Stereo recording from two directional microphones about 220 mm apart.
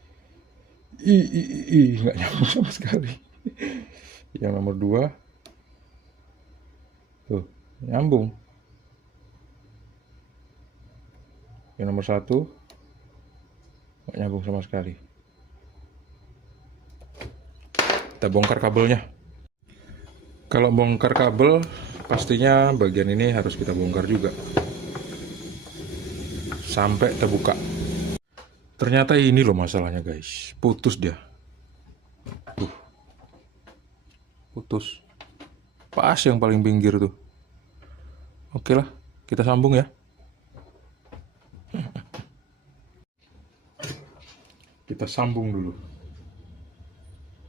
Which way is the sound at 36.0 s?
45° right (ahead or behind).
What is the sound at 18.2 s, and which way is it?
Speech, 40° right (ahead or behind).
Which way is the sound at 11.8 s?
35° right (ahead or behind).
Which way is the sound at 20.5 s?
45° right (ahead or behind).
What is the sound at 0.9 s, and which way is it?
Speech, 40° right (ahead or behind).